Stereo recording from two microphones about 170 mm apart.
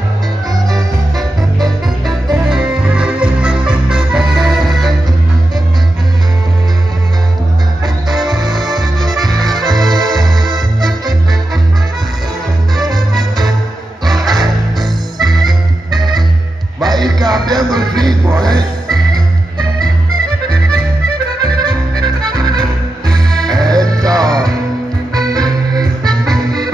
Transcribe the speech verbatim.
Vai cambiando il ritmo, eh?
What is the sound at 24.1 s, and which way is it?
Music, 20° right (ahead or behind).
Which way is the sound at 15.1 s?
25° right (ahead or behind).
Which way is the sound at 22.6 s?
5° left (ahead or behind).